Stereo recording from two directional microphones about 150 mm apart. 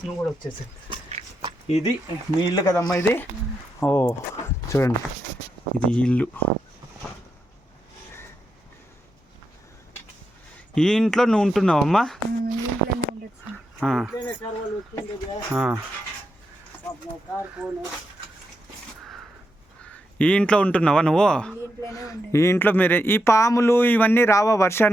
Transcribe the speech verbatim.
నువ్వు కూడా వచ్చేసి ఇది మీ ఇల్లు కదమ్మా ఇది. ఓ చూడండి ఇది ఇల్లు. ఈ ఇంట్లో నువ్వు ఉంటున్నావమ్మా? ఈ ఇంట్లో ఉంటున్నావా నువ్వు? ఈ ఇంట్లో మీరే ఈ పాములు ఇవన్నీ రావా వర్షానికి?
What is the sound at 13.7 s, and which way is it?
Speech, centre (ahead or behind).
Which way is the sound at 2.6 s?
20° left (ahead or behind).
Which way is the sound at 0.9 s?
35° right (ahead or behind).